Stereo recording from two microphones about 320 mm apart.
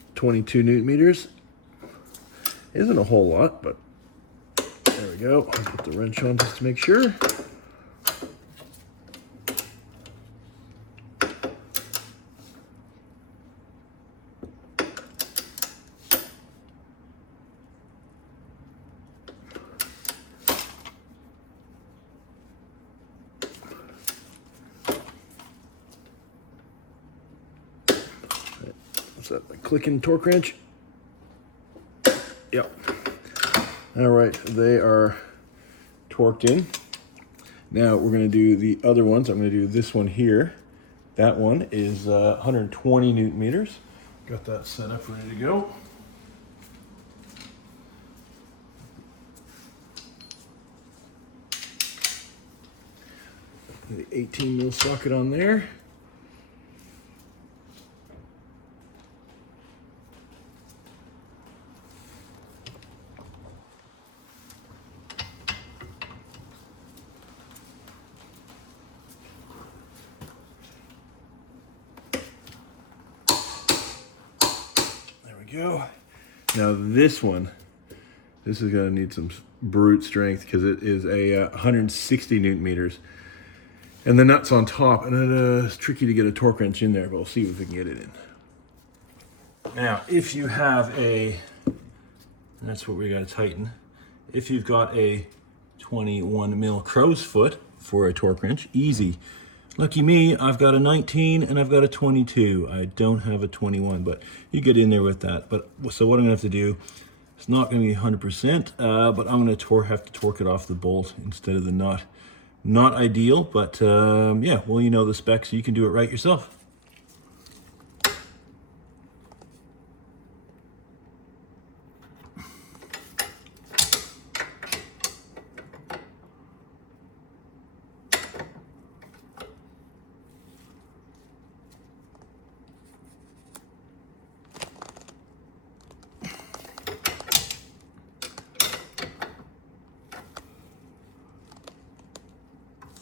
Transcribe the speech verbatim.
twenty-two newton meters. Isn't a whole lot, but there we go. I'll put the wrench on just to make sure. What's that, like clicking torque wrench? Yep. All right, they are torqued in. Now we're gonna do the other ones. I'm gonna do this one here. That one is uh, one hundred twenty newton meters. Got that set up, ready to go. The eighteen mil socket on there. Go. Now this one, this is gonna need some brute strength because it is a uh, one hundred sixty newton meters, and the nuts on top, and it, uh, it's tricky to get a torque wrench in there, but we'll see if we can get it in. Now, if you have a, that's what we got to tighten. If you've got a twenty-one mil crow's foot for a torque wrench, easy. Lucky me, I've got a nineteen and I've got a twenty-two. I don't have a twenty-one, but you get in there with that. But so what I'm gonna have to do, it's not gonna be one hundred percent, uh, but I'm gonna tor have to torque it off the bolt instead of the nut. Not ideal, but um, yeah, well, you know the specs, so you can do it right yourself.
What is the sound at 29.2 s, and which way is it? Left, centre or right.
Speech, left.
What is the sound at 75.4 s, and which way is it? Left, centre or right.
Speech, left.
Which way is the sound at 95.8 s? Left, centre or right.
Centre.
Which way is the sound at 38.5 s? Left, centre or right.
Left.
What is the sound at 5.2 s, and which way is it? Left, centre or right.
Cutlery, left.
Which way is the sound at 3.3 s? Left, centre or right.
Left.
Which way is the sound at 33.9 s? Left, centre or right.
Left.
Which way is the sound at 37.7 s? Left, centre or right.
Left.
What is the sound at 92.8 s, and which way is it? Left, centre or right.
Speech, centre.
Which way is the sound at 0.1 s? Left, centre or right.
Left.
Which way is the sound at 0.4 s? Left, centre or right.
Left.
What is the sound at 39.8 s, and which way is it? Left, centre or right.
Speech, left.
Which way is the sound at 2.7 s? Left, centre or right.
Left.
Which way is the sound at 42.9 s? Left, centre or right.
Left.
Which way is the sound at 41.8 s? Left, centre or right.
Left.